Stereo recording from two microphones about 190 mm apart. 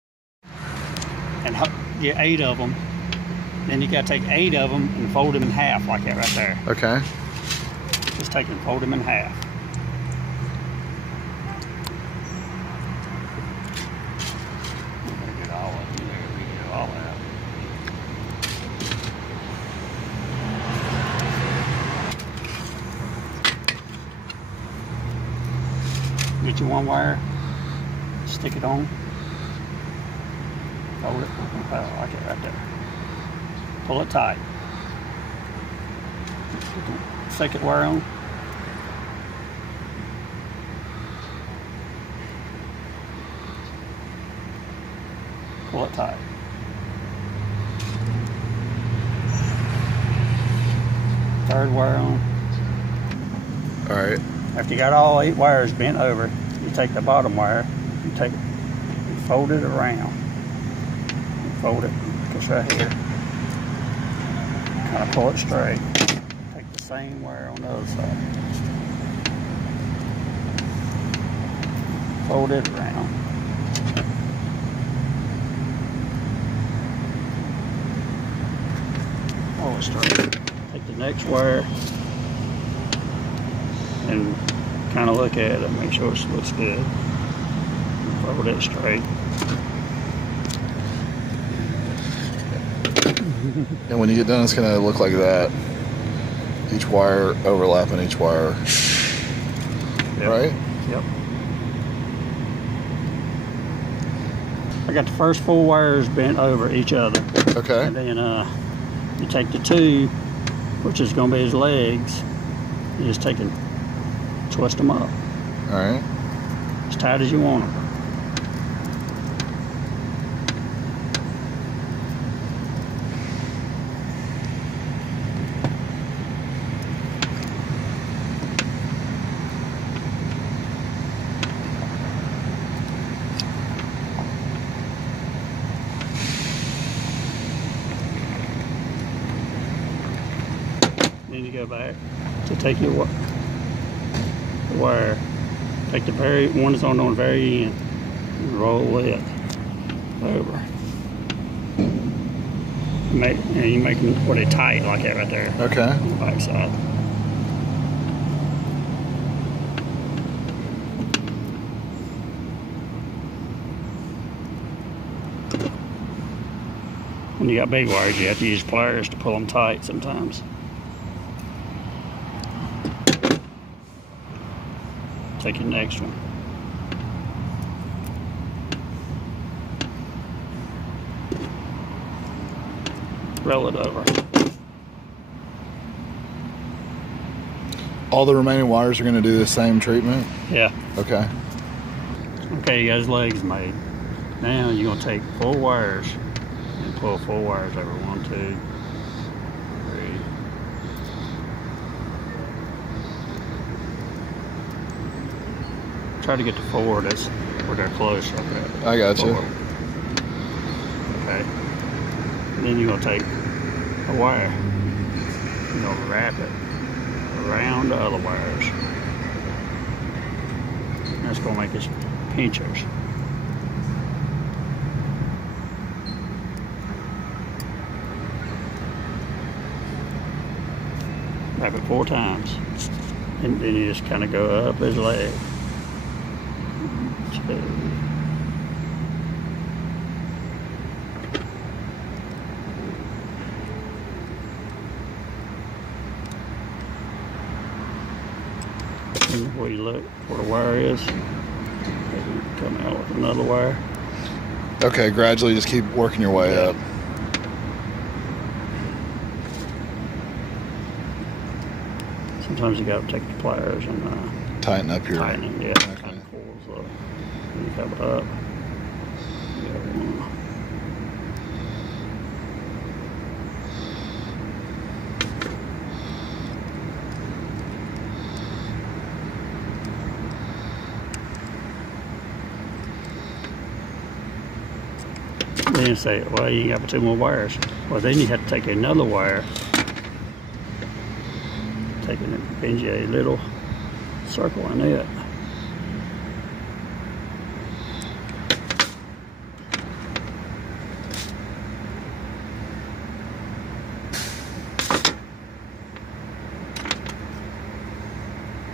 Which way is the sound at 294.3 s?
25° right (ahead or behind).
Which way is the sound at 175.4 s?
40° right (ahead or behind).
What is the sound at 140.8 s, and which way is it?
Door, centre (ahead or behind).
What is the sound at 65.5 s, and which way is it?
Speech, 15° right (ahead or behind).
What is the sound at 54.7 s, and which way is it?
Speech, 20° right (ahead or behind).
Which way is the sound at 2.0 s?
20° right (ahead or behind).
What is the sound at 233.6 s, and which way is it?
Speech, 30° right (ahead or behind).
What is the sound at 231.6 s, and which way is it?
Speech, 30° right (ahead or behind).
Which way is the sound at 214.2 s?
35° right (ahead or behind).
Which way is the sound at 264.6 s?
Centre (ahead or behind).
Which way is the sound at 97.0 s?
Centre (ahead or behind).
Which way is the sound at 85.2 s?
35° right (ahead or behind).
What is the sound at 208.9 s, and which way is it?
Speech, 5° left (ahead or behind).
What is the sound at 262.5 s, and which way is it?
Speech, 25° right (ahead or behind).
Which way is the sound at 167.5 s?
45° right (ahead or behind).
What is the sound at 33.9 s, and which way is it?
Speech, 20° right (ahead or behind).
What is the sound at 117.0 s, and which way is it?
Speech, 30° right (ahead or behind).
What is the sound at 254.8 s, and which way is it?
Speech, centre (ahead or behind).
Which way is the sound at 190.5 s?
40° right (ahead or behind).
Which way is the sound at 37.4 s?
20° right (ahead or behind).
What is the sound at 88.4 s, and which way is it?
Speech, 35° right (ahead or behind).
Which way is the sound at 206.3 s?
20° right (ahead or behind).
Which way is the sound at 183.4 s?
35° right (ahead or behind).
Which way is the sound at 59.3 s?
15° right (ahead or behind).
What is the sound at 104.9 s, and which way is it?
Speech, 30° right (ahead or behind).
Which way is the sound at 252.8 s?
35° right (ahead or behind).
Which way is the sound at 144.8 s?
40° right (ahead or behind).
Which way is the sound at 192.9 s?
30° right (ahead or behind).